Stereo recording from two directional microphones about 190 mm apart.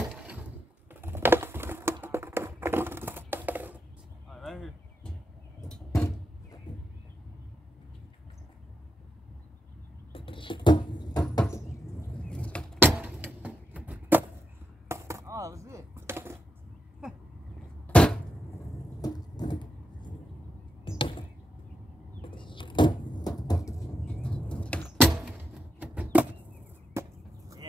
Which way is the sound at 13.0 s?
10° right (ahead or behind).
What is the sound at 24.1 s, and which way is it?
Vehicle, 5° left (ahead or behind).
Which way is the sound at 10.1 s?
25° left (ahead or behind).